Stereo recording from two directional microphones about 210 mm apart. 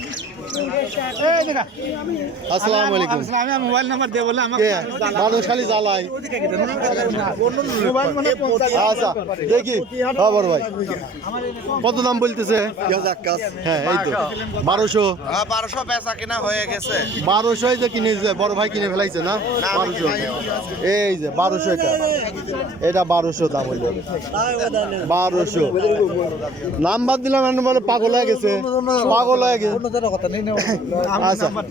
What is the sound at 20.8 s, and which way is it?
A man's voice, 15° right (ahead or behind).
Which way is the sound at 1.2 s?
25° right (ahead or behind).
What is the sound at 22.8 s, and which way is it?
A man's voice, 15° right (ahead or behind).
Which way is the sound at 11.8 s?
20° right (ahead or behind).